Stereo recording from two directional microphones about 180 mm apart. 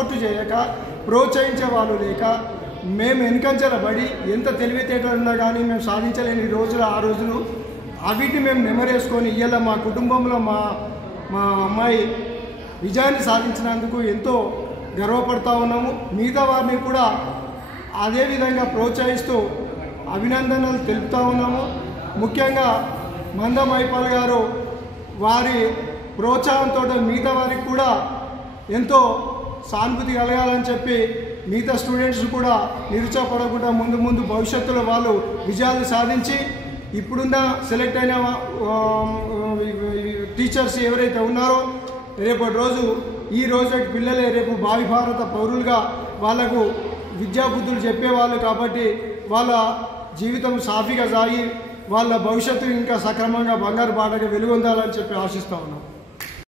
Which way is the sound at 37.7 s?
30° left (ahead or behind).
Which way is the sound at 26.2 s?
25° left (ahead or behind).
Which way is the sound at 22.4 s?
25° left (ahead or behind).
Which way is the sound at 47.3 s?
25° left (ahead or behind).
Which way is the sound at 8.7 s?
25° left (ahead or behind).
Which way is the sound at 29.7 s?
30° left (ahead or behind).